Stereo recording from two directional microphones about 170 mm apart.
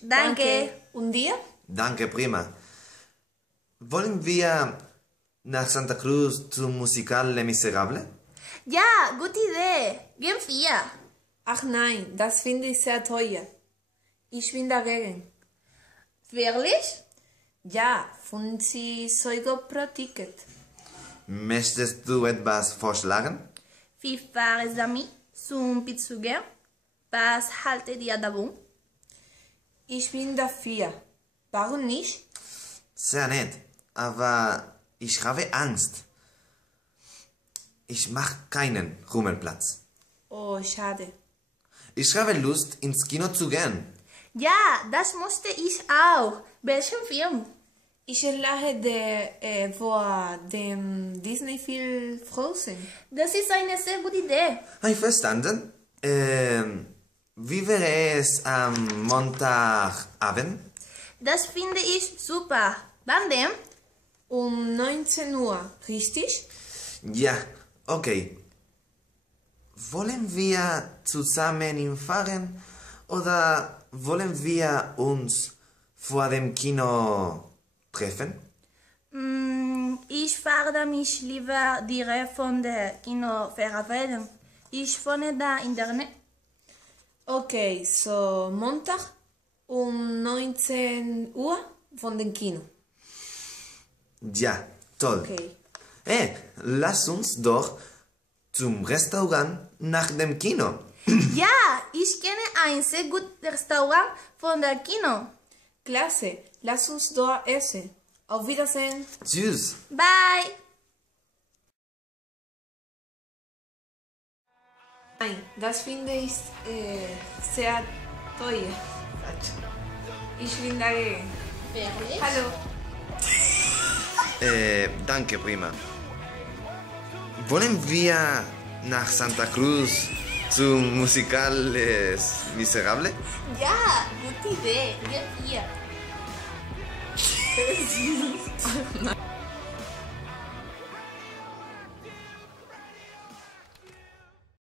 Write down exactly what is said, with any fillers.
Danke. Und dir? Danke, prima. Wollen wir nach Santa Cruz zum Musical Les Miserables? Ja, gute Idee. Gehen wir. Ach nein, das finde ich sehr teuer. Ich bin dagegen. Wirklich? Ja, fünfzig Euro pro Ticket. Möchtest du etwas vorschlagen? Wie war es damit zum Pizzuger? Was haltet ihr davon? Ich bin dafür. Warum nicht? Sehr nett, aber ich habe Angst. Ich mache keinen Rummelplatz. Oh, schade. Ich habe Lust, ins Kino zu gehen. Ja, das musste ich auch. Welchen Film? Ich lache der, äh, vor dem Disney-Film Frozen. Das ist eine sehr gute Idee. Einverstanden. Ähm, wie wäre es am Montagabend? Das finde ich super. Wann denn? Um neunzehn Uhr, richtig? Ja, okay. Wollen wir zusammen hinfahren oder wollen wir uns vor dem Kino treffen? Mm, ich werde mich lieber direkt von der Kino verabreden. Ich wohne da in der Nähe. Okay, so Montag um neunzehn Uhr von dem Kino. Ja, toll. Okay. Hey, lass uns doch zum Restaurant nach dem Kino. Ja, ich kenne ein sehr gutes Restaurant von der Kino. Klasse, lass uns dort essen. Auf Wiedersehen. Tschüss. Bye. Nein, das finde ich äh, sehr teuer. Ich bin dagegen. Wirklich? Hallo. Äh, danke, prima. Wollen wir nach Santa Cruz zum Musical Les Miserables? Ja, gute Idee. Gehen wir.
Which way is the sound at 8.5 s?
15° right (ahead or behind).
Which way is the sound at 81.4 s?
Centre (ahead or behind).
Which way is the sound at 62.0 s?
15° right (ahead or behind).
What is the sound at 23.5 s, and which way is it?
A woman's voice, 10° right (ahead or behind).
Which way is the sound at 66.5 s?
5° left (ahead or behind).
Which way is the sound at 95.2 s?
15° right (ahead or behind).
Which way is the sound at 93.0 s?
5° left (ahead or behind).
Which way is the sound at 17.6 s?
20° right (ahead or behind).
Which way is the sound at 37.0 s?
Centre (ahead or behind).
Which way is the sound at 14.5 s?
15° right (ahead or behind).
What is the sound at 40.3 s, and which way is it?
A woman's voice, 30° right (ahead or behind).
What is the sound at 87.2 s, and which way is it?
Speech, 25° right (ahead or behind).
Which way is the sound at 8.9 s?
20° right (ahead or behind).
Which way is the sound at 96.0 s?
Centre (ahead or behind).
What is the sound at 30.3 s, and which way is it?
A woman's voice, 20° right (ahead or behind).